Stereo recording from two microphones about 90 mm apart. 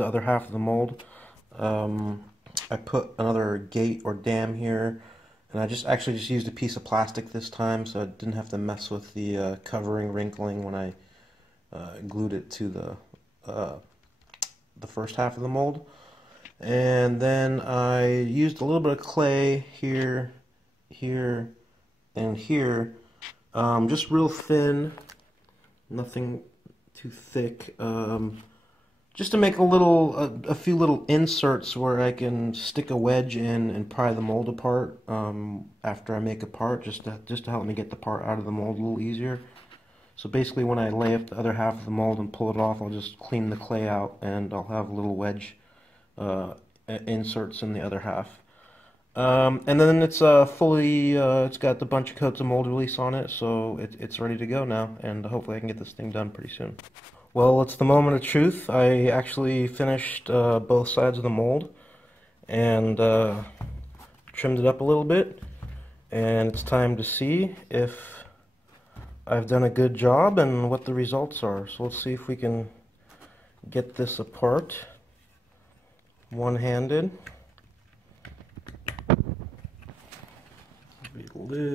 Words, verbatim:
the other half of the mold. Um, I put another gate or dam here, and I just actually just used a piece of plastic this time, so I didn't have to mess with the uh, covering wrinkling when I uh, glued it to the uh, the first half of the mold. And then I used a little bit of clay here, here, and here, um, just real thin, nothing too thick, um, just to make a little, a, a few little inserts where I can stick a wedge in and pry the mold apart um, after I make a part, just to, just to help me get the part out of the mold a little easier. So basically when I lay up the other half of the mold and pull it off, I'll just clean the clay out and I'll have a little wedge uh, inserts in the other half. Um, and then it's uh, fully, uh, it's got a bunch of coats of mold release on it, so it, it's ready to go now, and hopefully I can get this thing done pretty soon. Well, it's the moment of truth. I actually finished uh, both sides of the mold and uh, trimmed it up a little bit, and it's time to see if I've done a good job and what the results are. So let's see if we can get this apart one-handed. Lid.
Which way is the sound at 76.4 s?
35° left (ahead or behind).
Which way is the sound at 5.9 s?
Centre (ahead or behind).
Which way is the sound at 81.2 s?
35° left (ahead or behind).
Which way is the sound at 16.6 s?
Centre (ahead or behind).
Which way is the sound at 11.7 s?
Centre (ahead or behind).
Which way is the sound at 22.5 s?
60° right (ahead or behind).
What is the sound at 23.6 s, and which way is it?
Speech, centre (ahead or behind).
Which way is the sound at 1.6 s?
Centre (ahead or behind).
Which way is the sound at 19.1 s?
65° right (ahead or behind).